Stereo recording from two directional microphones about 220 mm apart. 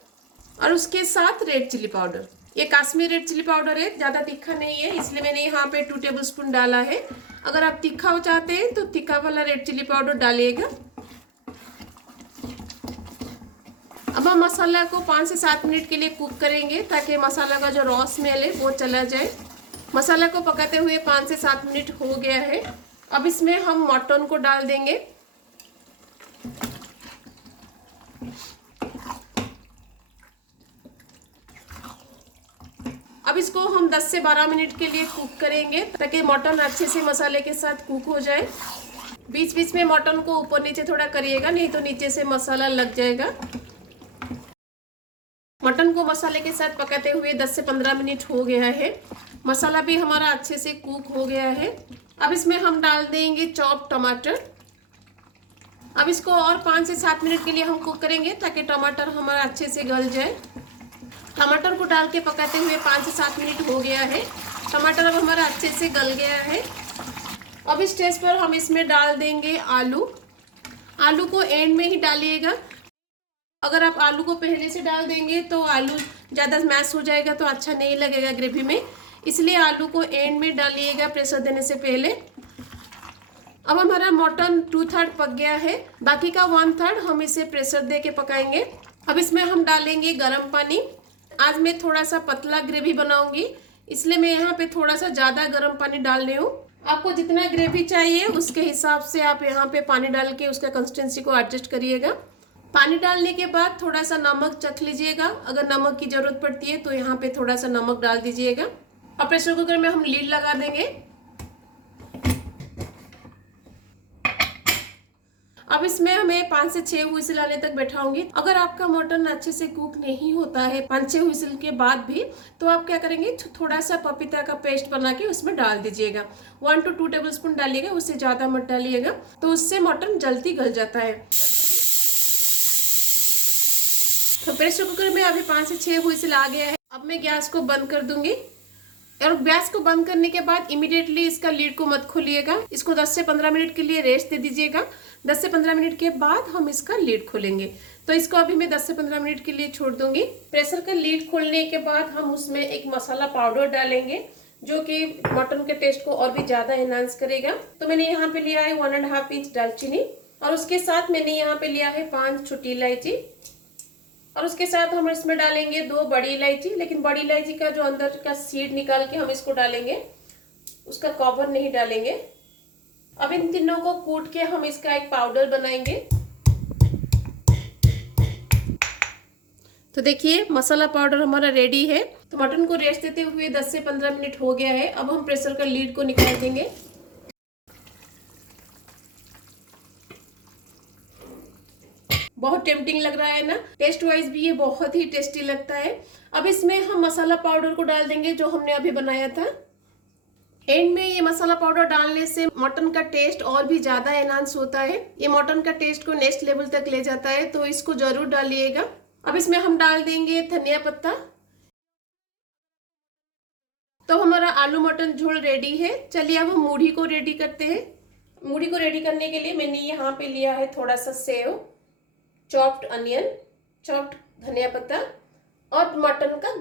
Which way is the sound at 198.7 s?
35° right (ahead or behind).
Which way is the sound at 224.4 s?
40° left (ahead or behind).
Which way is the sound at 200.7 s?
45° right (ahead or behind).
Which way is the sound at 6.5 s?
50° right (ahead or behind).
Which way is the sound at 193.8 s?
40° right (ahead or behind).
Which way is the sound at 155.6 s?
40° left (ahead or behind).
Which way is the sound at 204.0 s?
50° right (ahead or behind).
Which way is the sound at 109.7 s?
50° right (ahead or behind).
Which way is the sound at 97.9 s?
55° right (ahead or behind).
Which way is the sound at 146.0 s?
45° right (ahead or behind).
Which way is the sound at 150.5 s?
40° left (ahead or behind).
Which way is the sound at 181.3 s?
50° right (ahead or behind).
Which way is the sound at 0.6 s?
50° right (ahead or behind).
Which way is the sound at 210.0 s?
45° right (ahead or behind).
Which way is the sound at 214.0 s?
45° right (ahead or behind).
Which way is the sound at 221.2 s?
40° left (ahead or behind).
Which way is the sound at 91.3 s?
50° right (ahead or behind).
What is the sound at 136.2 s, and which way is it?
A woman's voice, 50° right (ahead or behind).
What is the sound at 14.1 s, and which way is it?
A woman's voice, 50° right (ahead or behind).